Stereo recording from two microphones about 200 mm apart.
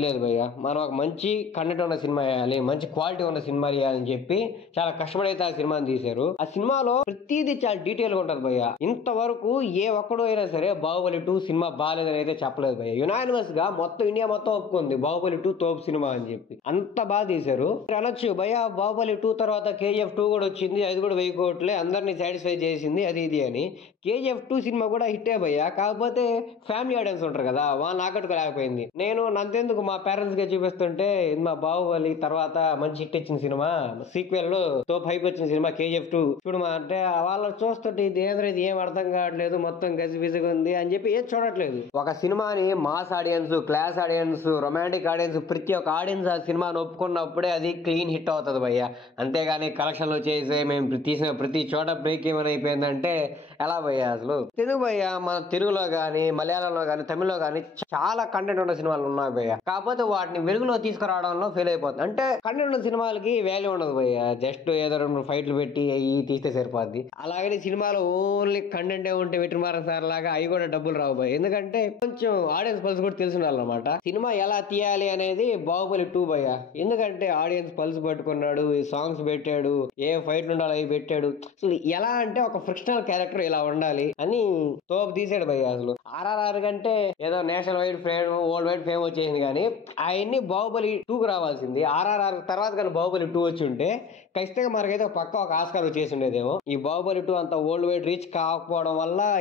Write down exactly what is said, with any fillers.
లేదు భయ్య, మనం ఒక మంచి కంటెంట్ ఉన్న సినిమా వేయాలి, మంచి క్వాలిటీ ఉన్న సినిమా వేయాలని చెప్పి చాలా కష్టపడి అయితే ఆ సినిమాని తీశారు. ఆ సినిమాలో ప్రతిదీ చాలా డీటెయిల్ గా ఉంటది భయ్య. ఇంతవరకు ఏ ఒక్కడో అయినా సరే బాహుబలి టూ సినిమా బాగాలేదని అయితే చెప్పలేదు భయ్య. యునానిమస్ గా మొత్తం ఇండియా మొత్తం ఒప్పుకుంది బాహుబలి టూ తోపు సినిమా అని చెప్పి. అంత బాగా తీశారు. అనొచ్చు భయ్య బాహుబలి టూ తర్వాత కేజీఎఫ్ టూ కూడా వచ్చింది, అది కూడా వెయ్యి కోట్లే, అందరినీ సాటిస్ఫై చేసింది అది ఇది అని. కేజీఎఫ్ టూ సినిమా కూడా హిట్టే భయ్య, కాకపోతే ఫ్యామిలీ ఆడియన్స్ ఉంటారు కదా వాళ్ళని ఆకట్టుకోలేకపోయింది. నేను నంతెందుకు మా పేరెంట్స్ గా చూపిస్తుంటే మా బాహుబలి తర్వాత మంచి హిట్ ఇచ్చిన సినిమా, సీక్వెల్ లో తోపు హైప్ వచ్చిన సినిమా కేజీఎఫ్ టూ చూడమా అంటే వాళ్ళు చూస్తుంటే ఇది ఏదో ఇది ఏం అర్థం కావట్లేదు, మొత్తం గజిబిజిగా ఉంది అని చెప్పి ఏది చూడట్లేదు. ఒక సినిమాని mass audience, class audience, romantic audience, ప్రతి ఒక్క ఆడియన్స్ ఆ సినిమాని ఒప్పుకున్నప్పుడే అది క్లీన్ హిట్ అవుతుంది భయ్య. అంతేగాని కలెక్షన్లు చేసే మేము తీసిన ప్రతి చోట బ్రేక్ ఏమైనా అయిపోయిందంటే ఎలా భయ్య అసలు? తెలుగు భయ్య మన తెలుగులో గానీ, మలయాళంలో గానీ, తమిళ్లో గానీ చాలా కంటెంట్ ఉన్న సినిమాలు ఉన్నాయి భయ్య. కాకపోతే వాటిని వెలుగులో తీసుకురావడంలో ఫెయిల్ అయిపోతుంది. అంటే కంటెంట్ ఉన్న సినిమాలకి వాల్యూ ఉండదు భయ్య, జస్ట్ ఏదో రెండు ఫైట్లు పెట్టి అవి తీస్తే సరిపోద్ది. అలాగే సినిమాలో ఓన్లీ కంటెంట్ ఏ ఉంటే వెట్రిమారన్ సార్ లాగా అవి కూడా డబ్బులు రావు భయ్య. ఎందుకంటే కొంచెం ఆడియన్స్ పల్స్ కూడా తెలిసి ఉండాలన్నమాట. సినిమా ఎలా తీయాలి అనేది బాహుబలి టూ భయ్య. ఎందుకంటే ఆడియన్స్ పల్స్ పట్టుకున్నాడు, సాంగ్స్ పెట్టాడు, ఏ ఫైట్లు ఉండాలి అవి పెట్టాడు. అసలు ఎలా అంటే ఒక ఫ్రిక్షనల్ క్యారెక్టర్ ఇలా ఉండాలి అని తోపు తీసాడు భయ్య. అసలు ఆర్ఆర్ఆర్ కంటే ఏదో national wide fame, world wide fame వచ్చేసింది కానీ ఆయన్ని బాహుబలి టూకు రావాల్సింది. ఆర్ఆర్ఆర్ తర్వాత కానీ బాహుబలి టూ వచ్చి ఉంటే ఖచ్చితంగా మనకైతే పక్క ఒక ఆస్కార్ వచ్చేసి ఉండేదేమో. ఈ బాహుబలి టూ అంత వరల్డ్ వైడ్ రీచ్ కాకపోవడం వల్ల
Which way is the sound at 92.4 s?
20° left (ahead or behind).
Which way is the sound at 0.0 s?
30° left (ahead or behind).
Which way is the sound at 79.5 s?
35° left (ahead or behind).